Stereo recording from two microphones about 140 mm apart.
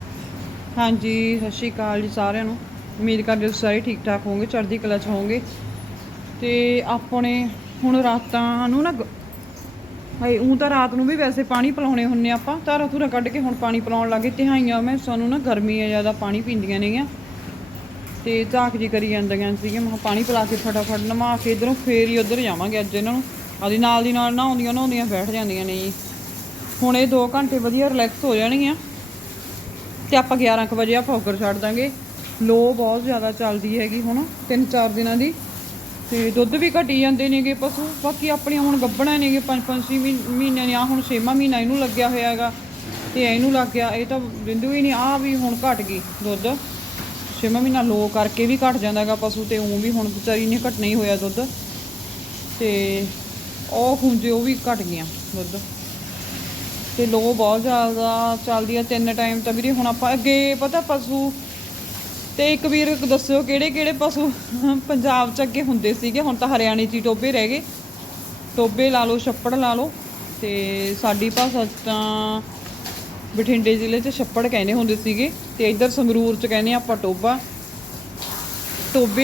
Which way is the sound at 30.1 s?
Centre (ahead or behind).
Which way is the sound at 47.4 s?
5° right (ahead or behind).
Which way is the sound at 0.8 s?
Centre (ahead or behind).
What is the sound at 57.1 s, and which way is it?
Speech, 5° right (ahead or behind).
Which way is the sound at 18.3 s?
5° right (ahead or behind).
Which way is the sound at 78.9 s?
Centre (ahead or behind).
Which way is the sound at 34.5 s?
25° right (ahead or behind).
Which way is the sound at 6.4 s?
Centre (ahead or behind).